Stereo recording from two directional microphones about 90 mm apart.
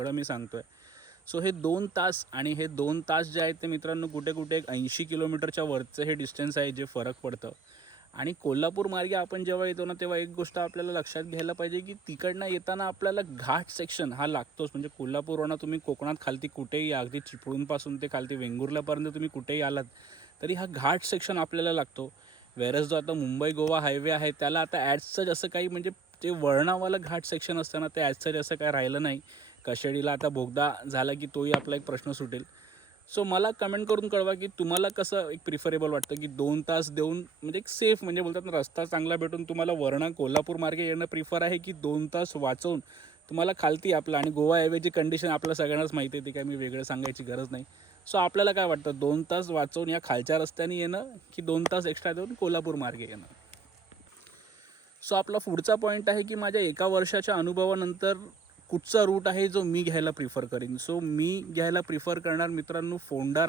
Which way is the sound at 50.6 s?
70° right (ahead or behind).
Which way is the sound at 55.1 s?
40° right (ahead or behind).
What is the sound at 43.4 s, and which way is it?
Speech, 55° right (ahead or behind).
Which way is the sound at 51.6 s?
50° right (ahead or behind).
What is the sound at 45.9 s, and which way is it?
Speech, 60° right (ahead or behind).